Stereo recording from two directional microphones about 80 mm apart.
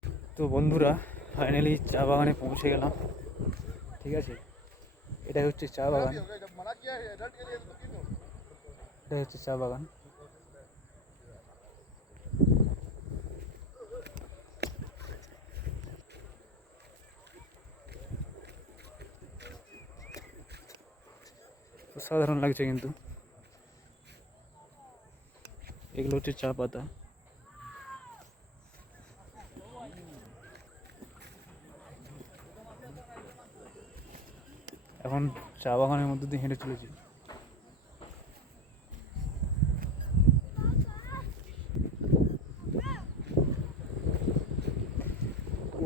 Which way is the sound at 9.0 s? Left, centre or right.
Left.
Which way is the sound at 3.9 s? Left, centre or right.
Left.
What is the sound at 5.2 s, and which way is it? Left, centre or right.
Speech, left.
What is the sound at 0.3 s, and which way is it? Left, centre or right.
Speech, left.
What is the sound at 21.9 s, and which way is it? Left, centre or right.
Speech, left.